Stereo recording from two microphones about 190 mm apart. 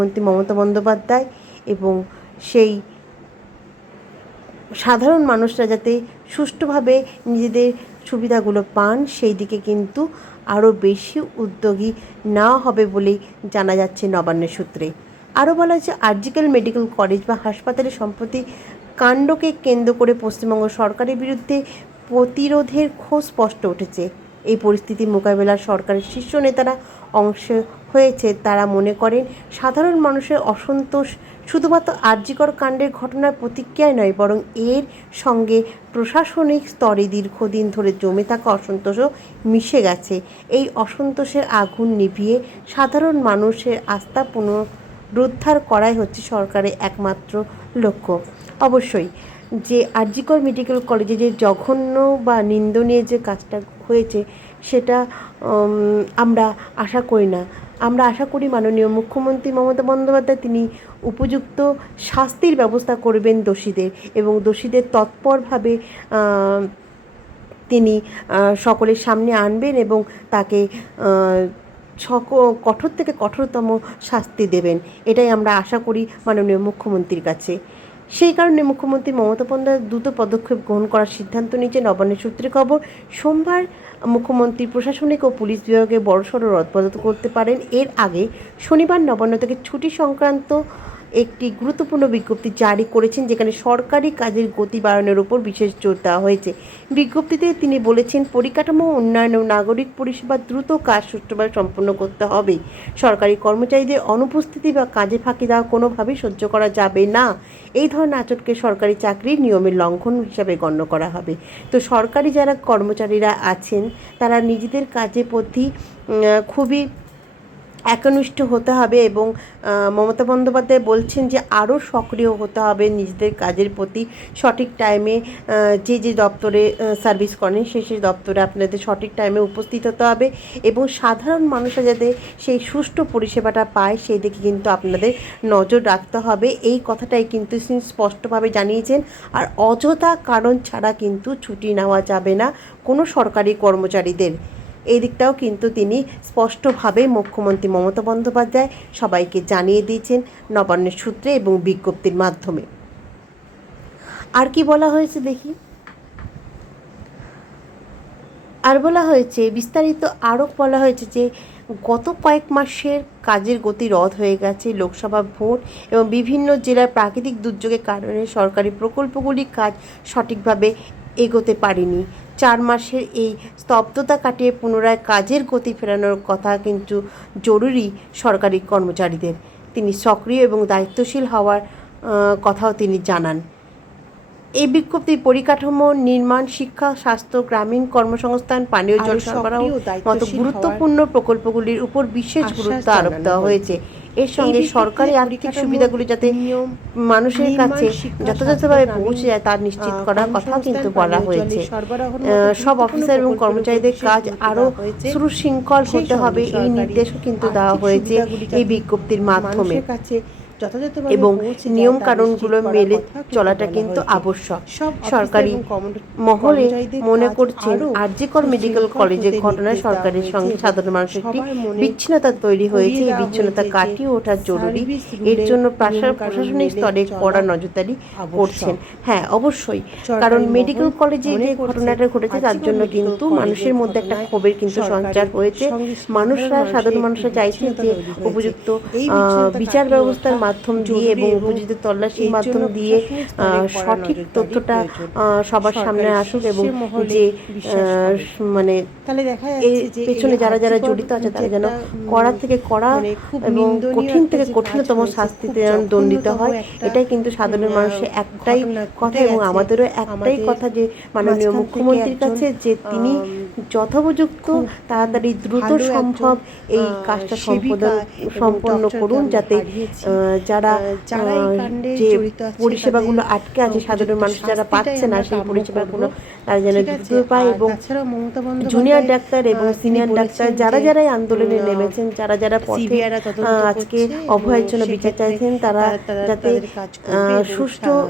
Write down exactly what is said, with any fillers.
মুখ্যমন্ত্রী মমতা বন্দ্যোপাধ্যায় এবং সেই সাধারণ মানুষরা যাতে সুষ্ঠুভাবে নিজেদের সুবিধাগুলো পান সেই দিকে কিন্তু আরও বেশি উদ্যোগী নেওয়া হবে বলেই জানা যাচ্ছে নবান্নের সূত্রে। আরও বলা হচ্ছে আরজিকর মেডিকেল কলেজ বা হাসপাতালে সম্প্রতি কাণ্ডকে কেন্দ্র করে পশ্চিমবঙ্গ সরকারের বিরুদ্ধে প্রতিরোধের ক্ষোভ স্পষ্ট উঠেছে। এই পরিস্থিতি মোকাবেলার সরকারের শীর্ষ নেতারা অংশ হয়েছে। তারা মনে করেন সাধারণ মানুষের অসন্তোষ শুধুমাত্র আরজিকর কাণ্ডের ঘটনার প্রতিক্রিয়ায় নয়, বরং এর সঙ্গে প্রশাসনিক স্তরে দীর্ঘদিন ধরে জমে থাকা অসন্তোষও মিশে গেছে। এই অসন্তোষের আগুন নিভিয়ে সাধারণ মানুষের আস্থা পুনরুদ্ধার করাই হচ্ছে সরকারের একমাত্র লক্ষ্য। অবশ্যই যে আরজিকর মেডিকেল কলেজে যে জঘন্য বা নিন্দনীয় যে কাজটা হয়েছে সেটা আমরা আশা করি না আমরা আশা করি মাননীয় মুখ্যমন্ত্রী মমতা বন্দ্যোপাধ্যায় তিনি উপযুক্ত শাস্তির ব্যবস্থা করবেন দোষীদের এবং দোষীদের তৎপরভাবে তিনি সকলের সামনে আনবেন এবং তাকে সক কঠোর থেকে কঠোরতম শাস্তি দেবেন, এটাই আমরা আশা করি মাননীয় মুখ্যমন্ত্রীর কাছে। সেই কারণে মুখ্যমন্ত্রী মমতা বন্দ্যোপাধ্যায় দ্রুত পদক্ষেপ গ্রহণ করার সিদ্ধান্ত নিয়েছে নবান্নের সূত্রে খবর। সোমবার মুখ্যমন্ত্রী প্রশাসনিক ও পুলিশ বিভাগে বড়সড় রদবদল করতে পারেন। এর আগে শনিবার নবান্ন থেকে ছুটি সংক্রান্ত একটি গুরুত্বপূর্ণ বিজ্ঞপ্তি জারি করেছেন, যেখানে সরকারি কাজের গতি বাড়ানোর উপর বিশেষ জোর দেওয়া হয়েছে। বিজ্ঞপ্তিতে তিনি বলেছেন, পরিকাঠামো উন্নয়ন ও নাগরিক পরিষেবা দ্রুত কাজ সুষ্ঠুভাবে সম্পন্ন করতে হবে। সরকারি কর্মচারীদের অনুপস্থিতি বা কাজে ফাঁকি দেওয়া কোনোভাবেই সহ্য করা যাবে না। এই ধরনের আচরণকে সরকারি চাকরির নিয়মের লঙ্ঘন হিসাবে গণ্য করা হবে। তো সরকারি যারা কর্মচারীরা আছেন তারা নিজেদের কাজের প্রতি খুবই একনিষ্ঠ হতে হবে এবং মমতা বন্দ্যোপাধ্যায় বলছেন যে আরও সক্রিয় হতে হবে নিজেদের কাজের প্রতি। সঠিক টাইমে যে যে দপ্তরে সার্ভিস করেন সেই সেই দপ্তরে আপনাদের সঠিক টাইমে উপস্থিত হতে হবে এবং সাধারণ মানুষরা যাতে সেই সুষ্ঠু পরিষেবাটা পায় সেই দিকে কিন্তু আপনাদের নজর রাখতে হবে। এই কথাটাই কিন্তু তিনি স্পষ্টভাবে জানিয়েছেন। আর অযথা কারণ ছাড়া কিন্তু ছুটি নেওয়া যাবে না কোনো সরকারি কর্মচারীদের, এই দিকটাও কিন্তু তিনি স্পষ্টভাবে মুখ্যমন্ত্রী মমতা বন্দ্যোপাধ্যায় সবাইকে জানিয়ে দিয়েছেন নবান্নের সূত্রে এবং বিজ্ঞপ্তির মাধ্যমে। আর কি বলা হয়েছে দেখি। আর বলা হয়েছে বিস্তারিত আরও বলা হয়েছে যে গত কয়েক মাসের কাজের গতি রদ হয়ে গেছে। লোকসভা ভোট এবং বিভিন্ন জেলার প্রাকৃতিক দুর্যোগের কারণে সরকারি প্রকল্পগুলির কাজ সঠিকভাবে এগোতে পারেনি। চার মাসের এই স্তব্ধতা কাটিয়ে পুনরায় কাজের গতি ফেরানোর কথা কিন্তু জরুরি সরকারি কর্মচারীদের। তিনি সক্রিয় এবং দায়িত্বশীল হওয়ার কথাও তিনি জানান। এই বিজ্ঞপ্তি পরিকাঠামো নির্মাণ, শিক্ষা, স্বাস্থ্য, গ্রামীণ কর্মসংস্থান, পানীয় জল সরবরাহ মতো গুরুত্বপূর্ণ প্রকল্পগুলির উপর বিশেষ গুরুত্ব আরোপ দেওয়া হয়েছে। এর সঙ্গে সরকারি আর্থিক সুবিধাগুলি যাতে মানুষের কাছে যথাযথভাবে পৌঁছে যায় তার নিশ্চিত করার কথা কিন্তু বলা হয়েছে। সব অফিসার এবং কর্মচারীদের কাজ আরও সুশৃঙ্খল হতে হবে এই নির্দেশও কিন্তু দেওয়া হয়েছে এই বিজ্ঞপ্তির মাধ্যমে এবং নিয়ম কানুনগুলো মেনে চলাটা কিন্তু আবশ্যক। সরকারি মহলে মনে করছেন আরজিকর মেডিকেল কলেজের ঘটনায় সরকারের সঙ্গে সাধারণ মানুষের একটি বিচ্ছিন্নতা তৈরি হয়েছে। এই বিচ্ছিন্নতা কাটিয়ে ওঠা জরুরি। এর জন্য প্রশাসনিক স্তরে কড়া নজরদারি করছেন। হ্যাঁ, অবশ্যই, কারণ মেডিকেল কলেজে যে ঘটনাটা ঘটেছে তার জন্য কিন্তু মানুষের মধ্যে একটা ক্ষোভের কিন্তু সঞ্চার হয়েছে। মানুষরা সাধারণ মানুষরা চাইছেন যে উপযুক্ত বিচার ব্যবস্থার মাধ্যম দিয়ে এবং উপযুক্ত তল্লাশির মাধ্যম দিয়ে সঠিক তথ্যটা সবার সামনে আসুক এবং যে মানে এই পেছনে যারা যারা জড়িত আছে তারা যেন কড়া থেকে কড়া এবং কঠিন থেকে কঠিনতম শাস্তিতে যেন দণ্ডিত হয়। এটাই কিন্তু সাধারণ মানুষের একটাই কথা এবং আমাদেরও একটাই কথা যে মাননীয় মুখ্যমন্ত্রীর কাছে যে তিনি যথোপযুক্ত তাড়াতাড়ি দ্রুত সম্ভব এই কাজটা সম্পাদন সম্পন্ন করুন, যাতে যারা যে পরিষেবাগুলো আটকে আছে সাধারণ মানুষ যারা পাচ্ছে না সেই পরিষেবাগুলো তারা যেন দ্রুত পায়। এবং জুনিয়র ডাক্তার এবং সিনিয়র ডাক্তার যারা যারাই আন্দোলনে নেমেছেন, যারা যারা পথে আজকে অভয়ের জন্য বিচার চাইছেন, তারা যাতে সুষ্ঠু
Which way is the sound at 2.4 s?
10° right (ahead or behind).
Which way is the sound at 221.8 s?
5° right (ahead or behind).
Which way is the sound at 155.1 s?
10° right (ahead or behind).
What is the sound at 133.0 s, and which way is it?
A woman's voice, 10° right (ahead or behind).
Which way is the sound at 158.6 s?
5° right (ahead or behind).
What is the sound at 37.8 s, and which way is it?
A woman's voice, 10° right (ahead or behind).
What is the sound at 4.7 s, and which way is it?
A woman's voice, 10° right (ahead or behind).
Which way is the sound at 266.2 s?
10° right (ahead or behind).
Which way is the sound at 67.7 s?
10° right (ahead or behind).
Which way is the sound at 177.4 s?
5° right (ahead or behind).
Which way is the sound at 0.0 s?
5° right (ahead or behind).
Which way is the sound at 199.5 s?
5° right (ahead or behind).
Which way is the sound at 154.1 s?
10° right (ahead or behind).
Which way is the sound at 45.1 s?
10° right (ahead or behind).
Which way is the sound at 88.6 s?
5° right (ahead or behind).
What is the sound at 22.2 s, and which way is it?
A woman's voice, 5° right (ahead or behind).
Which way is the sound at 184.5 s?
5° right (ahead or behind).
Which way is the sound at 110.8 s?
10° right (ahead or behind).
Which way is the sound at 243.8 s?
10° right (ahead or behind).